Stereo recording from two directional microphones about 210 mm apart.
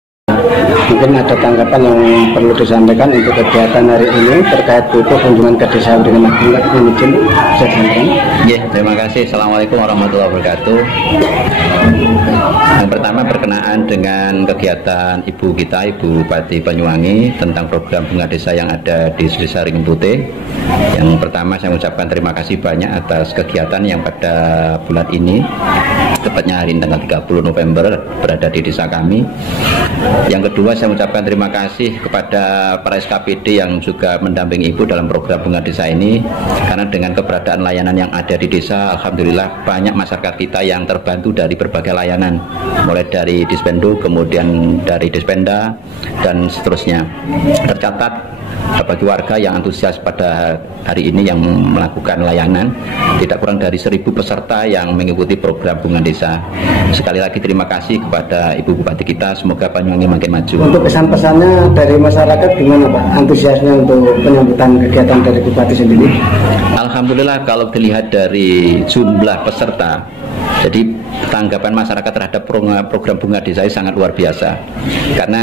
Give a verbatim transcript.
Mungkin ada tanggapan yang perlu disampaikan untuk kegiatan hari ini terkait buku kunjungan ke desa dengan Ibu izin saya sampaikan. Ya, terima kasih. Assalamualaikum warahmatullahi wabarakatuh. Yang pertama berkenaan dengan kegiatan ibu kita, Ibu Bupati Banyuwangi, tentang program bunga desa yang ada di Desa Ringin Putih. Yang pertama saya mengucapkan terima kasih banyak atas kegiatan yang pada bulan ini, tepatnya hari ini tanggal tiga puluh November, berada di desa kami. Yang kedua saya mengucapkan terima kasih kepada para S K P D yang juga mendampingi Ibu dalam program bunga desa ini, karena dengan keberadaan layanan yang ada di desa, alhamdulillah banyak masyarakat kita yang terbantu dari berbagai layanan, mulai dari Dispendo, kemudian dari Dispenda, dan seterusnya. Tercatat bagi warga yang antusias pada hari ini yang melakukan layanan, tidak kurang dari seribu peserta yang mengikuti program bunga desa. Sekali lagi terima kasih kepada Ibu Bupati kita, semoga Banyuwangi makin maju. Untuk pesan-pesannya dari masyarakat gimana Pak, antusiasnya untuk penyambutan kegiatan dari Bupati sendiri? Alhamdulillah kalau dilihat dari jumlah peserta, jadi tanggapan masyarakat terhadap program bunga desa ini sangat luar biasa, karena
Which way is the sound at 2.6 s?
Centre (ahead or behind).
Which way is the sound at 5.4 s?
Centre (ahead or behind).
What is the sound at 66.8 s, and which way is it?
A man's voice, 45° right (ahead or behind).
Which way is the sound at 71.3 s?
45° right (ahead or behind).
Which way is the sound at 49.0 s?
50° right (ahead or behind).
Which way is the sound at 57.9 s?
45° right (ahead or behind).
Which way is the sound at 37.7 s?
45° right (ahead or behind).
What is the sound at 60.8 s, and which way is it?
A man's voice, 15° left (ahead or behind).